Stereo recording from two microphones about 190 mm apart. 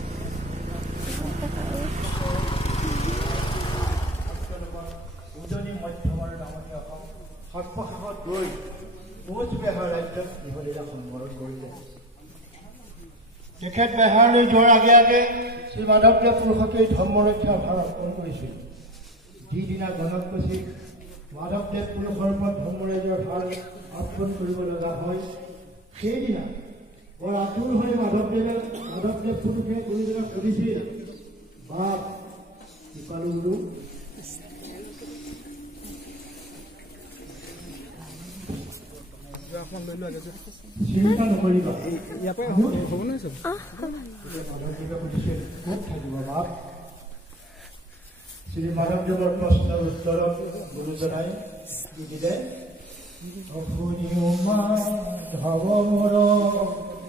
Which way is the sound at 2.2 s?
30° left (ahead or behind).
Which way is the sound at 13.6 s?
35° right (ahead or behind).